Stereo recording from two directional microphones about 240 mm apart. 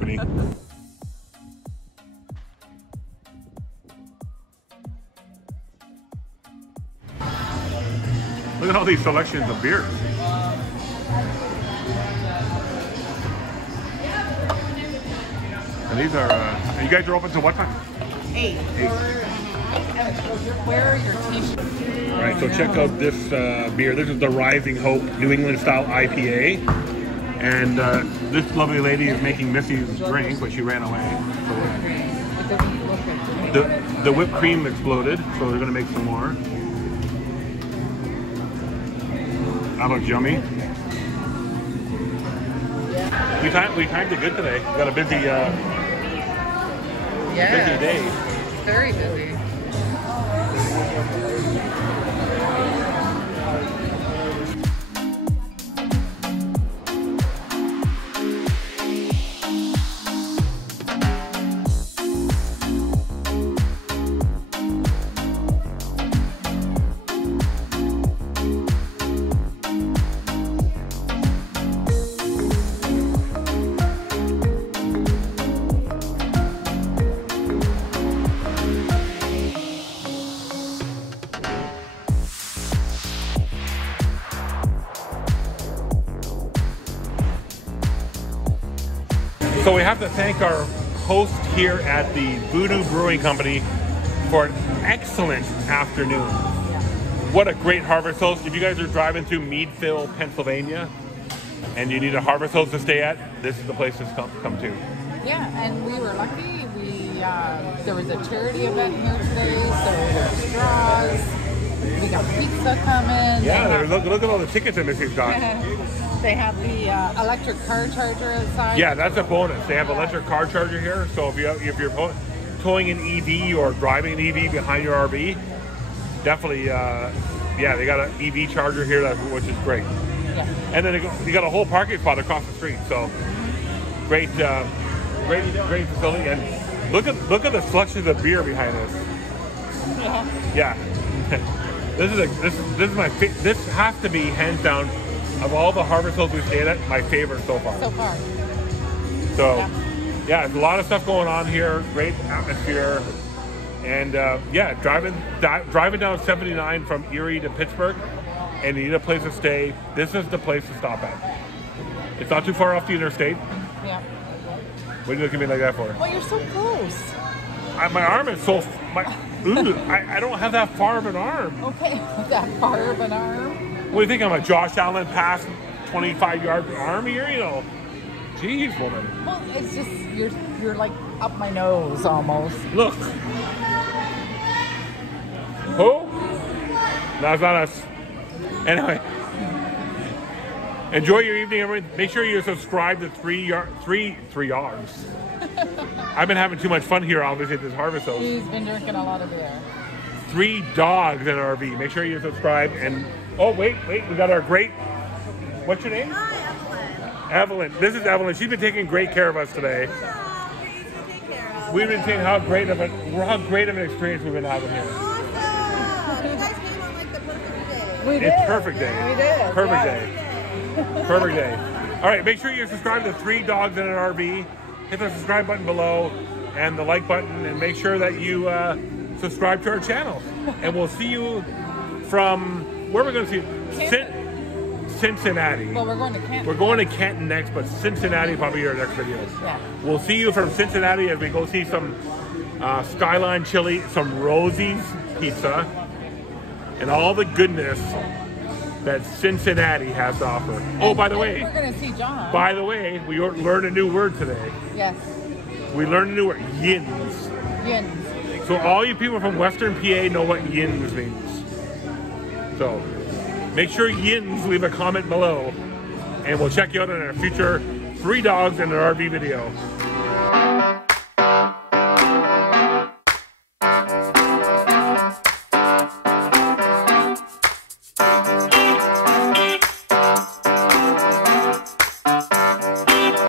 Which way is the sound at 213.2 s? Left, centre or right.
Centre.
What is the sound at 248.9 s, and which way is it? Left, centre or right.
Speech, centre.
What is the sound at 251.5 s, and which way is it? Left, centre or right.
Speech, left.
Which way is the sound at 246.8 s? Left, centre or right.
Centre.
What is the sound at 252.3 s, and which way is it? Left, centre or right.
Speech, centre.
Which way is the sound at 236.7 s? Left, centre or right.
Centre.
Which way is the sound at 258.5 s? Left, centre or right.
Centre.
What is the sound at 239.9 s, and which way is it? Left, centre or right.
Speech, centre.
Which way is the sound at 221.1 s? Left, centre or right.
Centre.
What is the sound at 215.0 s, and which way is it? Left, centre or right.
Children playing, centre.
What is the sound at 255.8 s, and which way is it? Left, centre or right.
Speech, centre.